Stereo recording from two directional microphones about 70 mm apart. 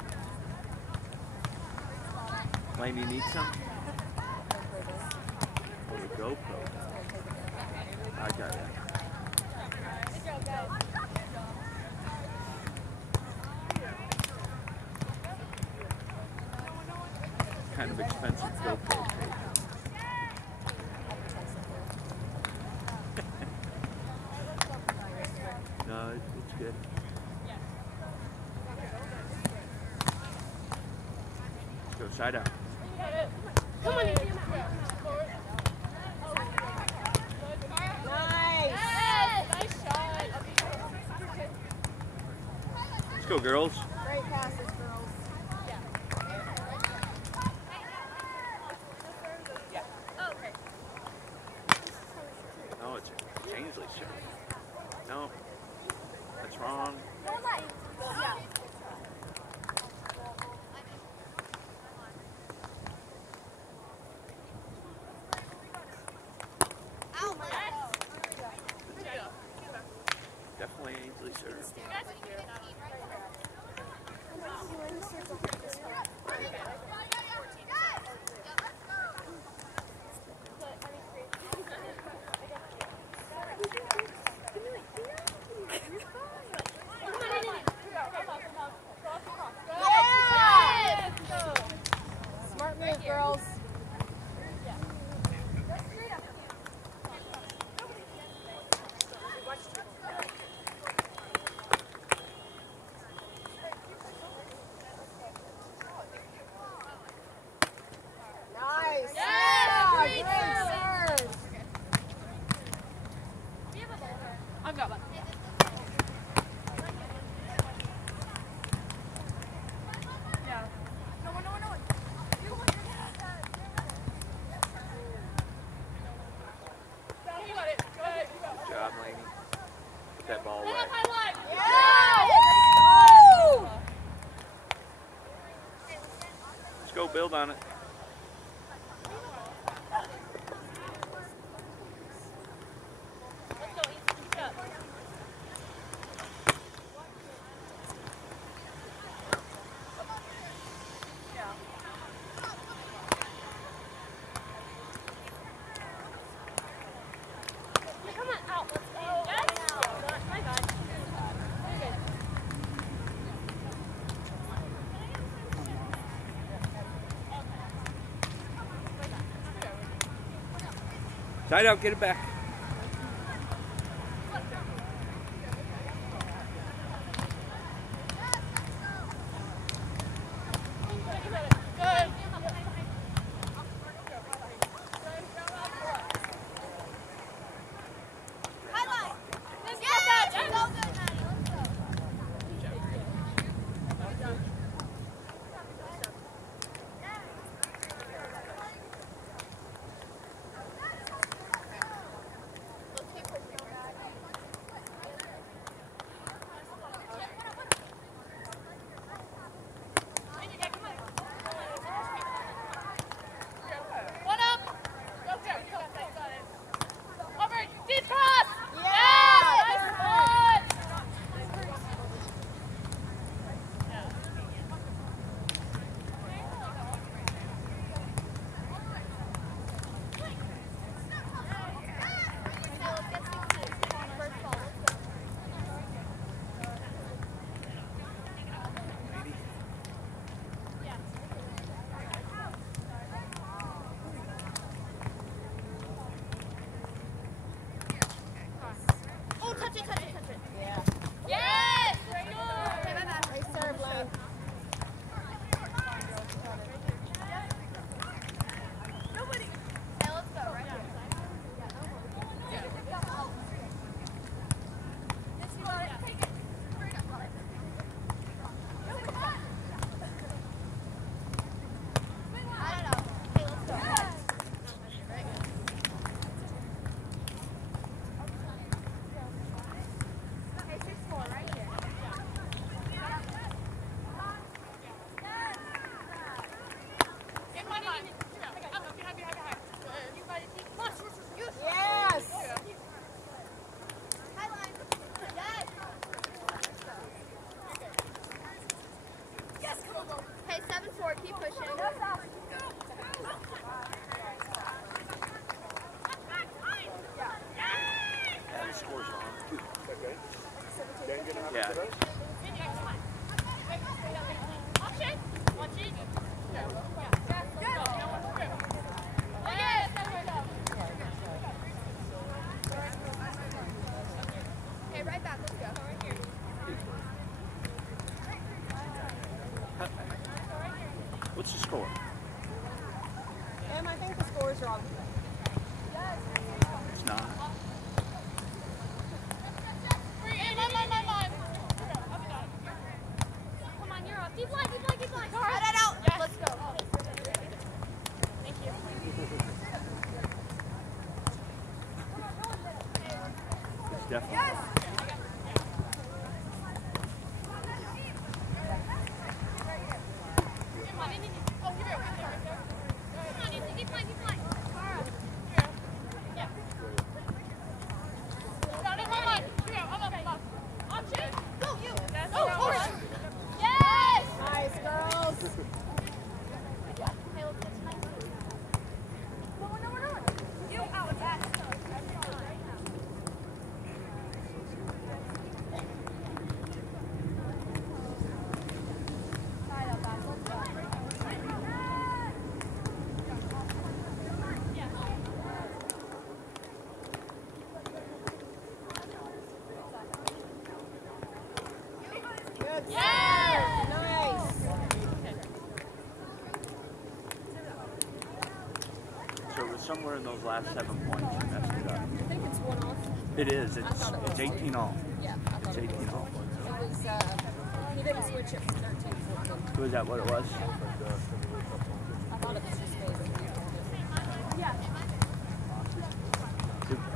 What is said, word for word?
Maybe you need some? Oh, the GoPro. I got it. Good job, guys. Kind of expensive GoPro tape. No, it's good. Go side out. Come on, nice. Nice shot. Let's go, girls. Great passes, girls. Yeah. Oh, okay. No, it's Ainsley's shirt. No, that's wrong. Yeah. Definitely Ainsley's shirt. Smart move, girls. I've got one. Yeah. No one, no one, no one. You want your dad. You got it. Go ahead. Good job, Lainey. Put that ball away. Yeah! Woo! Let's go build on it. Side out, get it back. What's the score? Em, I think the score is wrong. It's not. Come on, you're off. Keep line, keep line, keep line. Cut it out. Yes. Let's go. Thank you. It's definitely. Yes. Somewhere in those last seven points, you messed it up. I think it's one off. It is. It's it it's eighteen off. Yeah, it's eighteen off. It was. Uh, he didn't switch it from thirteen to fourteen. Was that what it was? I thought it was just phasing. Yeah.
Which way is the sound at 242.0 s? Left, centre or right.
Left.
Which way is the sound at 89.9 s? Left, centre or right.
Left.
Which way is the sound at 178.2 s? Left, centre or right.
Left.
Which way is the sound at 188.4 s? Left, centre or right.
Centre.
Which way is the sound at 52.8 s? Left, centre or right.
Left.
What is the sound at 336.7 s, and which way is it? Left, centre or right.
Basketball bounce, left.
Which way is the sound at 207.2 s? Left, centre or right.
Left.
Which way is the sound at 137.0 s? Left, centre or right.
Left.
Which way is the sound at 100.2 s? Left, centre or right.
Left.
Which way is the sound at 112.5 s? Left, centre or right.
Left.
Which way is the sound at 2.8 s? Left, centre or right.
Left.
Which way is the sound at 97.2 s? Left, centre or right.
Centre.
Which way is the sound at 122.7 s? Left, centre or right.
Left.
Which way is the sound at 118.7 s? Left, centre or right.
Left.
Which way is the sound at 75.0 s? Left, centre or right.
Left.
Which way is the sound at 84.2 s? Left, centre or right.
Left.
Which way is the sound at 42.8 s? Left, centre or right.
Left.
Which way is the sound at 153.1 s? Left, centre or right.
Centre.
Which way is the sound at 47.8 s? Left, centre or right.
Left.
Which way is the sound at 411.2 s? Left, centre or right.
Left.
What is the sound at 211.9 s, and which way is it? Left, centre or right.
Run, left.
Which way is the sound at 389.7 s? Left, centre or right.
Left.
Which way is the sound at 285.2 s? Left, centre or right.
Left.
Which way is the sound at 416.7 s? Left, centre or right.
Left.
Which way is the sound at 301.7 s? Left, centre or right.
Left.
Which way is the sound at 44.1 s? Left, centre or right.
Left.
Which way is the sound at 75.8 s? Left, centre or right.
Left.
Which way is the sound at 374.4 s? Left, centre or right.
Left.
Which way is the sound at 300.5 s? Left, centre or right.
Centre.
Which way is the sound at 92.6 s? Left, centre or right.
Left.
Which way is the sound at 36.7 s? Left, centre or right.
Left.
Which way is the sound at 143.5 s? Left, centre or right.
Centre.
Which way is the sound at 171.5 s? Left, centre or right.
Left.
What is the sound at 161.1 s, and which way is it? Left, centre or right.
Run, left.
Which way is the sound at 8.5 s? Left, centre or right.
Right.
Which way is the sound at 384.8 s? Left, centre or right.
Left.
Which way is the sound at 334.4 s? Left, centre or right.
Left.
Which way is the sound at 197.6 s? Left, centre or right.
Left.